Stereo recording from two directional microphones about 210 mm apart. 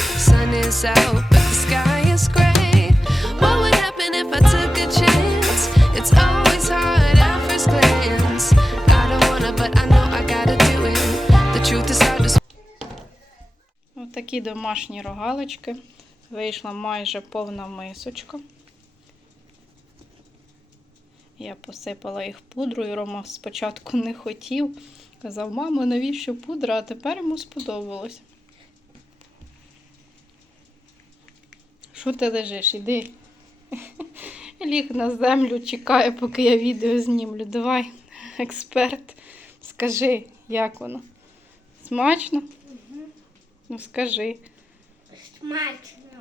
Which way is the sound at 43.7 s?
5° right (ahead or behind).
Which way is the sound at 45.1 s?
20° right (ahead or behind).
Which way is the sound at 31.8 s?
5° right (ahead or behind).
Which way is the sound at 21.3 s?
Centre (ahead or behind).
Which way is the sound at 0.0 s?
Centre (ahead or behind).